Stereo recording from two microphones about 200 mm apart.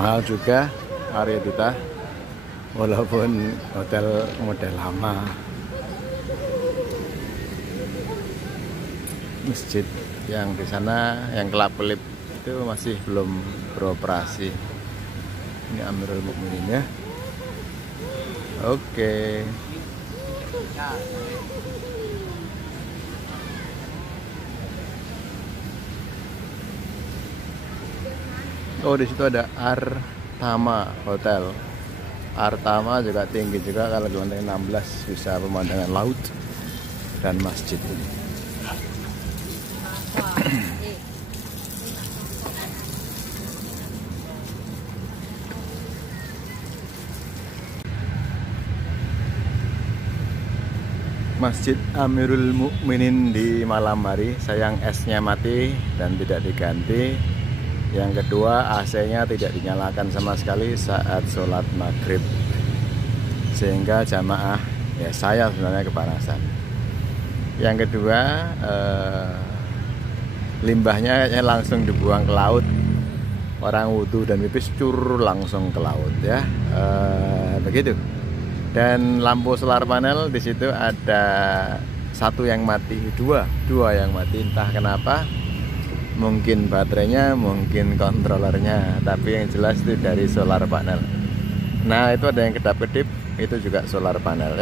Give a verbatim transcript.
Mahal juga area Duta, walaupun hotel model lama. Masjid yang di sana, yang kelap-kelip itu masih belum beroperasi. Ini Amirul Mukminin ya. Oke. Oh, di situ ada Artama Hotel. Artama juga tinggi juga, kalau lantai enam belas bisa pemandangan laut dan masjid ini. Masjid Amirul Mukminin di malam hari, sayang esnya mati dan tidak diganti. Yang kedua, A C-nya tidak dinyalakan sama sekali saat sholat maghrib, sehingga jamaah, ya saya sebenarnya kepanasan. Yang kedua, eh, limbahnya langsung dibuang ke laut. Orang wudhu dan pipis cur langsung ke laut ya, eh, begitu. Dan lampu solar panel di situ ada satu yang mati, dua, dua yang mati, entah kenapa. Mungkin baterainya, mungkin kontrolernya, tapi yang jelas itu dari solar panel. Nah, itu ada yang kedap-kedip, itu juga solar panel.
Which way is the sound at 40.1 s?
20° right (ahead or behind).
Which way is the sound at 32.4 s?
10° right (ahead or behind).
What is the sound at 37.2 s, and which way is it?
Speech, 15° right (ahead or behind).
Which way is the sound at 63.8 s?
15° right (ahead or behind).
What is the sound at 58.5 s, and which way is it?
Speech, 10° right (ahead or behind).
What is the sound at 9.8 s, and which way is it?
Speech, 15° right (ahead or behind).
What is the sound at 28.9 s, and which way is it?
Speech, 5° right (ahead or behind).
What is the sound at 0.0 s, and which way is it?
Speech, 5° right (ahead or behind).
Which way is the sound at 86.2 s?
20° right (ahead or behind).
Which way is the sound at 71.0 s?
10° right (ahead or behind).